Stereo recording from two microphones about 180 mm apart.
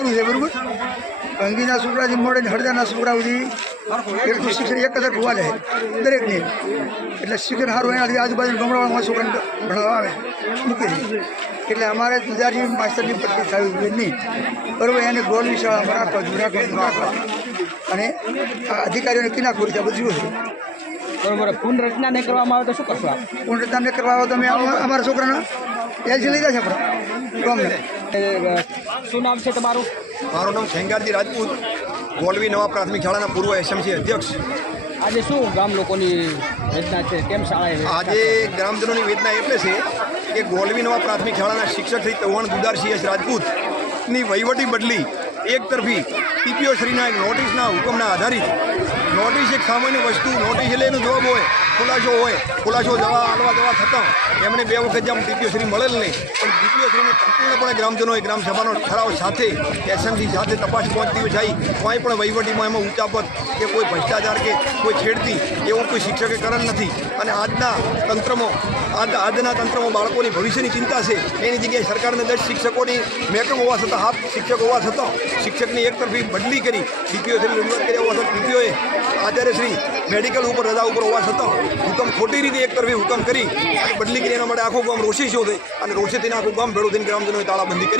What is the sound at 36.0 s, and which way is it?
Speech, 90° left.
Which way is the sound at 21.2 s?
25° left (ahead or behind).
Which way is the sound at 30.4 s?
Centre (ahead or behind).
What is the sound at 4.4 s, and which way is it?
A man's voice, centre (ahead or behind).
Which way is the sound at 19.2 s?
Centre (ahead or behind).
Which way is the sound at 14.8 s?
Centre (ahead or behind).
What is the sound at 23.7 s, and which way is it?
A man's voice, 5° left (ahead or behind).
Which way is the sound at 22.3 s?
30° left (ahead or behind).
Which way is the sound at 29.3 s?
35° left (ahead or behind).